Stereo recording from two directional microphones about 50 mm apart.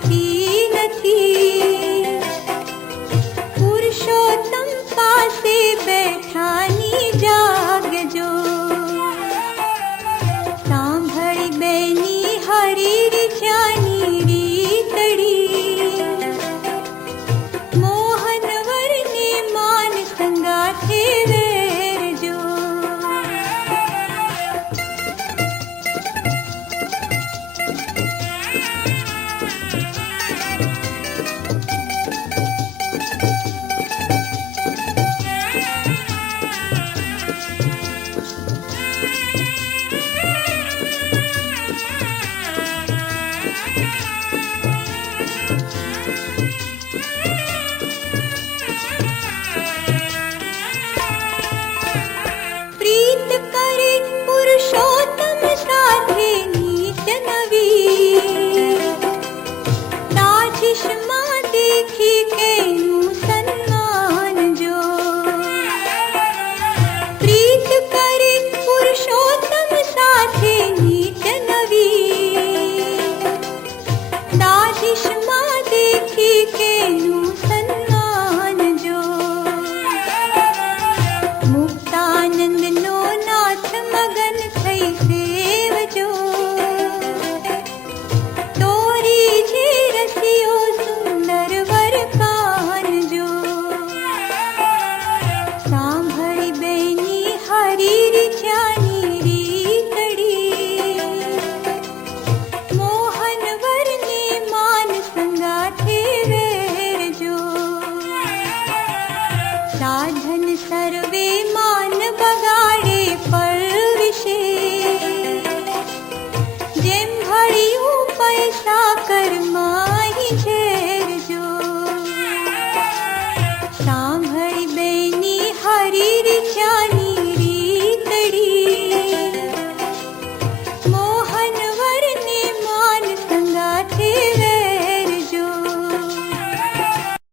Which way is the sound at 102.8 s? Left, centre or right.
Left.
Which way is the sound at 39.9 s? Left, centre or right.
Left.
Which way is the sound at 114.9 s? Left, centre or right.
Left.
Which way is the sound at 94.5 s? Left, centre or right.
Centre.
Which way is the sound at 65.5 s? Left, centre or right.
Centre.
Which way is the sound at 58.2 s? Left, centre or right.
Left.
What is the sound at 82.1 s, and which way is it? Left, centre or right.
Music, centre.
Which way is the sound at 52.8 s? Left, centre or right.
Centre.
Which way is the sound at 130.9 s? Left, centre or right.
Centre.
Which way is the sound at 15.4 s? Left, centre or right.
Centre.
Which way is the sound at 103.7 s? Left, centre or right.
Centre.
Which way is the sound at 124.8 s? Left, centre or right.
Centre.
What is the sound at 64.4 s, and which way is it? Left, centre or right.
Music, left.